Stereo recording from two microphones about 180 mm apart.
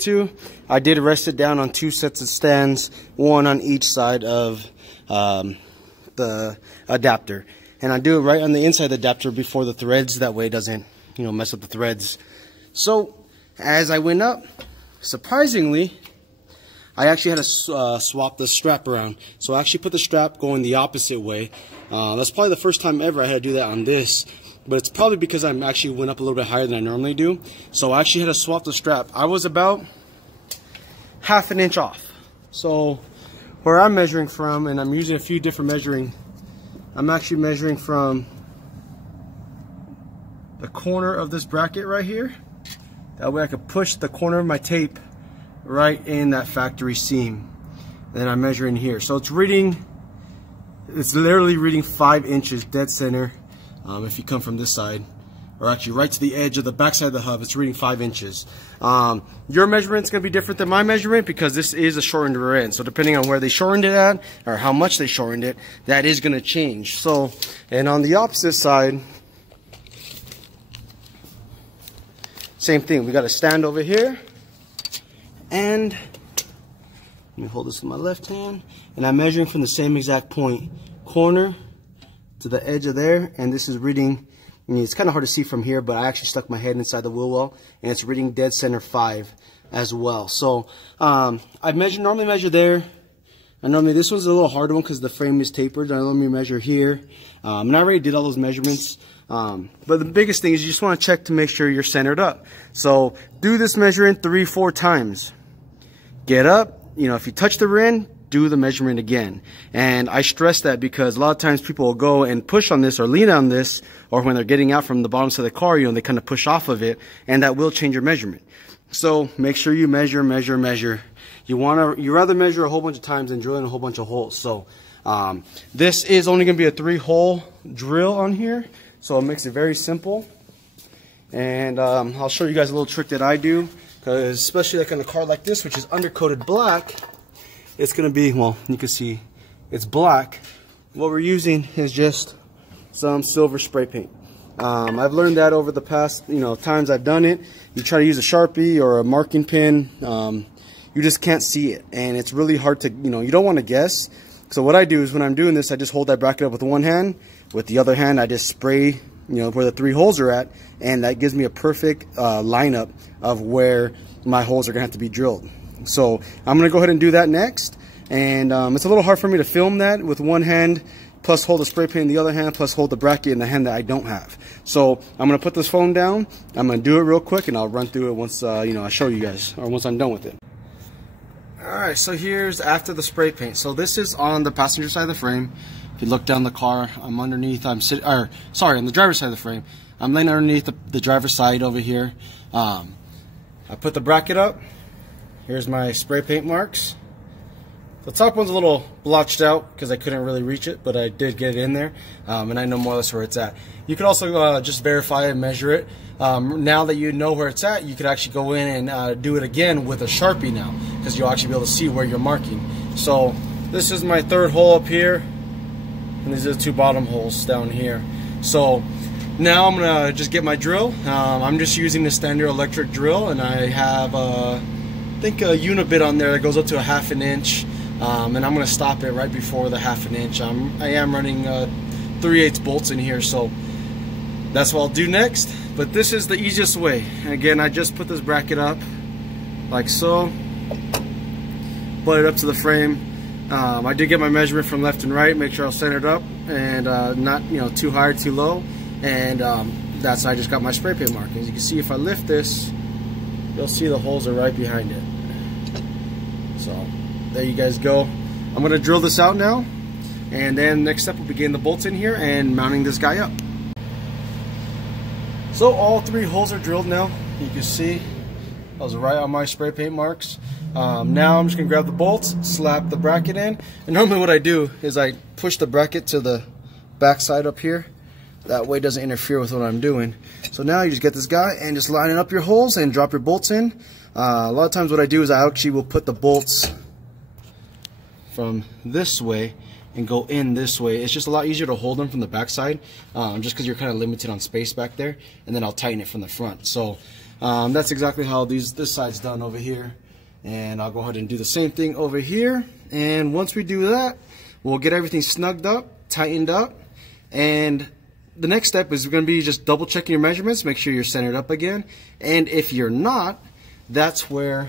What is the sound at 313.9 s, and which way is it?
Speech, 10° right (ahead or behind).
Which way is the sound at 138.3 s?
35° right (ahead or behind).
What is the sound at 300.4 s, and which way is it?
Speech, 40° right (ahead or behind).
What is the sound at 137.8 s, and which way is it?
Speech, 50° right (ahead or behind).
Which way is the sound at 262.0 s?
10° right (ahead or behind).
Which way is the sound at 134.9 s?
45° right (ahead or behind).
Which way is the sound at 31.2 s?
15° right (ahead or behind).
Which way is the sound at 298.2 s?
35° right (ahead or behind).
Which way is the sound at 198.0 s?
10° right (ahead or behind).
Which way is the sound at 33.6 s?
15° left (ahead or behind).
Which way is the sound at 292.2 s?
Centre (ahead or behind).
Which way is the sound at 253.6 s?
15° right (ahead or behind).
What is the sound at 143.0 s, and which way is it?
Speech, 10° right (ahead or behind).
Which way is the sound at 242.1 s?
15° right (ahead or behind).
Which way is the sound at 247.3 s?
15° right (ahead or behind).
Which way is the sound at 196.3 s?
15° right (ahead or behind).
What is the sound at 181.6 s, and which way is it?
Speech, 10° right (ahead or behind).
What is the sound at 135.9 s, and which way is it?
A man's voice, 40° right (ahead or behind).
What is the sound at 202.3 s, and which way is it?
Speech, 10° right (ahead or behind).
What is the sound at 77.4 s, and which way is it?
Speech, 25° left (ahead or behind).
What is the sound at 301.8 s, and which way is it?
Speech, 15° right (ahead or behind).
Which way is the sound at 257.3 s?
15° right (ahead or behind).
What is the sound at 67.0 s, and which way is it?
Speech, 20° right (ahead or behind).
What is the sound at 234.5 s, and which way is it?
Speech, 5° right (ahead or behind).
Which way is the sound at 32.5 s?
30° left (ahead or behind).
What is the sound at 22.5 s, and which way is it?
A man's voice, 45° right (ahead or behind).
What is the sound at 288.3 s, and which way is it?
Speech, 5° right (ahead or behind).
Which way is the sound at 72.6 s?
5° right (ahead or behind).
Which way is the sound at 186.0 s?
30° right (ahead or behind).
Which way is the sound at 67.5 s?
5° right (ahead or behind).